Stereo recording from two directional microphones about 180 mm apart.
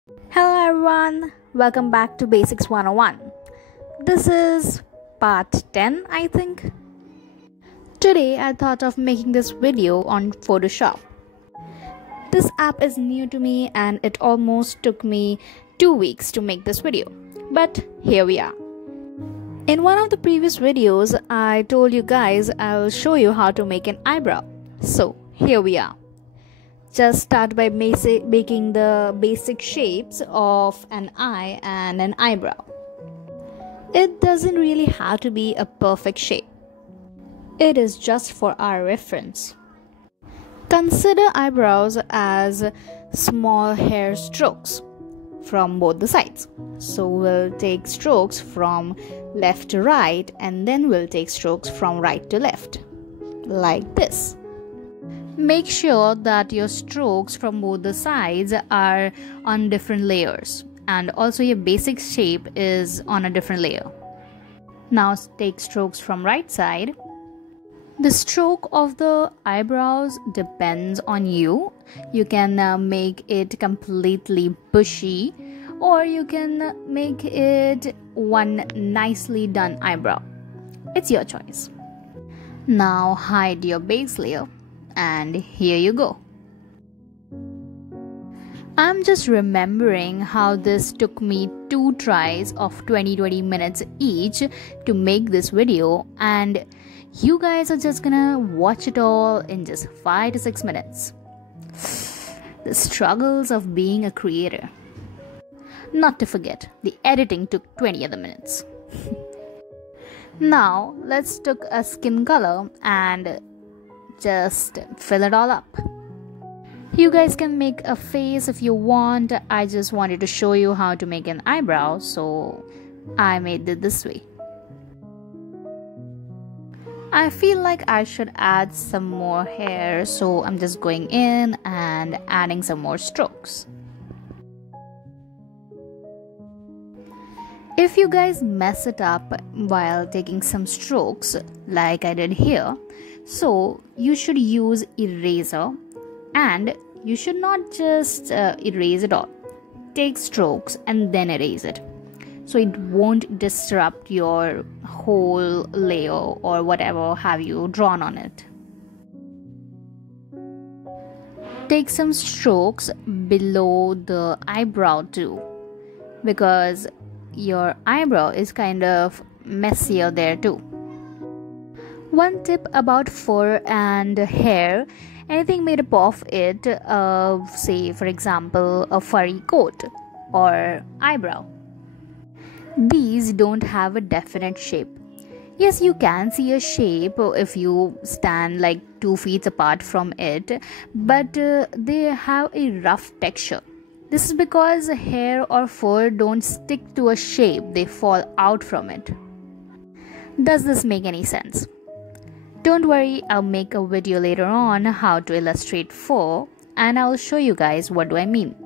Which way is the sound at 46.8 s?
55° left (ahead or behind).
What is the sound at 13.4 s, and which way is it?
Speech, 65° left (ahead or behind).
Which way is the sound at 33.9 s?
60° left (ahead or behind).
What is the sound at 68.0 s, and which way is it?
A woman's voice, 50° left (ahead or behind).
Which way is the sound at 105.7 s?
50° left (ahead or behind).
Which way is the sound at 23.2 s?
70° left (ahead or behind).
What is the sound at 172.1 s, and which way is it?
A woman's voice, 55° left (ahead or behind).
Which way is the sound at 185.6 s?
50° left (ahead or behind).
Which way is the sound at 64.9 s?
50° left (ahead or behind).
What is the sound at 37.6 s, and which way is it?
A woman's voice, 55° left (ahead or behind).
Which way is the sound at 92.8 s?
60° left (ahead or behind).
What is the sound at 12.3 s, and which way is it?
Speech, 65° left (ahead or behind).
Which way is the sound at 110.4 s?
55° left (ahead or behind).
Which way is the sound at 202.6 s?
50° left (ahead or behind).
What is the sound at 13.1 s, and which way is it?
Speech, 45° left (ahead or behind).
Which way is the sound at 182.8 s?
55° left (ahead or behind).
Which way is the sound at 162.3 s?
50° left (ahead or behind).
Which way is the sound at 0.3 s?
50° left (ahead or behind).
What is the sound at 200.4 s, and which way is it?
A woman's voice, 55° left (ahead or behind).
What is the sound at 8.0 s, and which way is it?
Speech, 60° left (ahead or behind).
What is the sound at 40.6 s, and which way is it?
A woman's voice, 60° left (ahead or behind).